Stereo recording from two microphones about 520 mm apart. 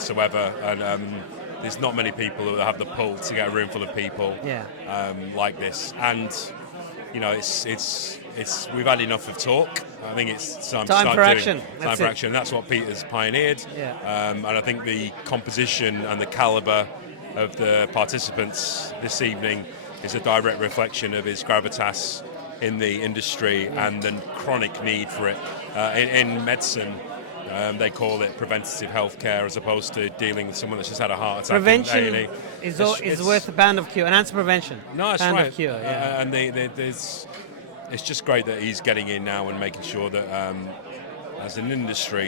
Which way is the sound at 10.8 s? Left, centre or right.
Right.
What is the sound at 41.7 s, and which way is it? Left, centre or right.
Speech, left.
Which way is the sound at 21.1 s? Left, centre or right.
Left.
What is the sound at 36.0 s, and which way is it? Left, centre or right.
Speech, left.